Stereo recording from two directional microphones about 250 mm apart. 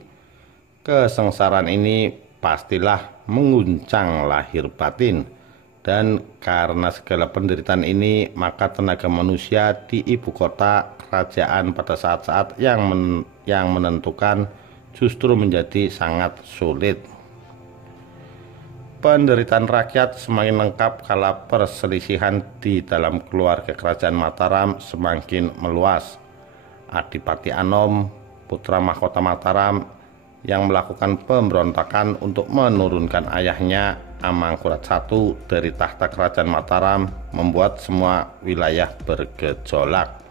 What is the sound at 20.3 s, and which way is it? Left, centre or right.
A man's voice, right.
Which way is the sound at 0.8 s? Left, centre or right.
Right.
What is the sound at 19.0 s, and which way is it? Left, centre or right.
Speech, right.